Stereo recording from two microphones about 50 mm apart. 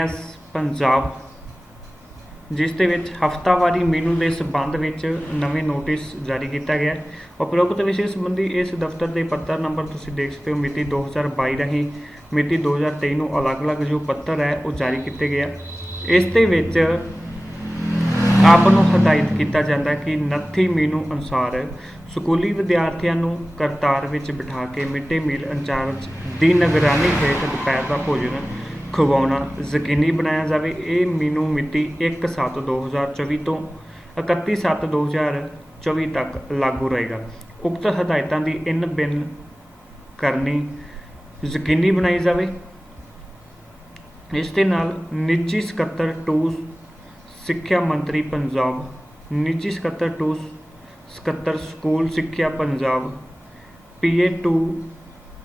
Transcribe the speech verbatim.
ਪੰਜਾਬ ਜਿਸ ਦੇ ਵਿੱਚ ਹਫ਼ਤਾਵਾਰੀ ਮੀਨੂ ਦੇ ਸੰਬੰਧ ਵਿੱਚ ਨਵੇਂ ਨੋਟਿਸ ਜਾਰੀ ਕੀਤਾ ਗਿਆ। ਉਪਰੋਕਤ ਵਿਸ਼ੇ ਸੰਬੰਧੀ ਇਸ ਦਫ਼ਤਰ ਦੇ ਪੱਤਰ ਨੰਬਰ ਤੁਸੀਂ ਦੇਖ ਸਕਦੇ ਹੋ ਮਿਤੀ ਦੋ ਹਜ਼ਾਰ ਬਾਈ ਰਾਹੀਂ ਮਿਤੀ ਦੋ ਹਜ਼ਾਰ ਤੇਈ ਨੂੰ ਅਲੱਗ-ਅਲੱਗ ਜੋ ਪੱਤਰ ਹੈ ਉਹ ਜਾਰੀ ਕੀਤੇ ਗਿਆ। ਇਸ ਦੇ ਵਿੱਚ ਆਪ ਨੂੰ ਹਦਾਇਤ ਕੀਤਾ ਜਾਂਦਾ ਕਿ ਉਨੱਤੀ ਮੀਨੂ ਅਨੁਸਾਰ ਸਕੂਲੀ ਵਿਦਿਆਰਥੀਆਂ ਨੂੰ ਕਰਤਾਰ ਵਿੱਚ ਬਿਠਾ ਕੇ ਮਿਡ ਡੇ ਮੀਲ ਇੰਚਾਰਜ ਦੀ ਨਿਗਰਾਨੀ ਹੇਠ ਦੁਪਹਿਰ ਦਾ ਭੋਜਨ ਖਵਾਉਣਾ ਯਕੀਨੀ ਬਣਾਇਆ ਜਾਵੇ। ਇਹ ਮੀਨੂ ਮਿਤੀ ਇੱਕ ਸੱਤ ਦੋ ਹਜ਼ਾਰ ਚੌਵੀ ਤੋਂ ਇਕੱਤੀ ਸੱਤ ਦੋ ਹਜ਼ਾਰ ਚੌਵੀ ਤੱਕ ਲਾਗੂ ਰਹੇਗਾ। ਉਕਤ ਹਦਾਇਤਾਂ ਦੀ ਇਨ ਬਿਨ ਕਰਨੀ ਯਕੀਨੀ ਬਣਾਈ ਜਾਵੇ। ਇਸ ਦੇ ਨਾਲ ਨਿੱਜੀ ਸਕੱਤਰ ਟੂ ਸਿੱਖਿਆ ਮੰਤਰੀ ਪੰਜਾਬ, ਨਿੱਜੀ ਸਕੱਤਰ ਟੂ ਸਕੱਤਰ ਸਕੂਲ ਸਿੱਖਿਆ ਪੰਜਾਬ, ਪੀ ਏ ਟੂ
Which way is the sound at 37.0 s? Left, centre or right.
Centre.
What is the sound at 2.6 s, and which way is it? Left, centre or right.
A man's voice, centre.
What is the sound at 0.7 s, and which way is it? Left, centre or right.
A man's voice, centre.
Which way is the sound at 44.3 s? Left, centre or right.
Centre.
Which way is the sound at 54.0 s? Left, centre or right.
Centre.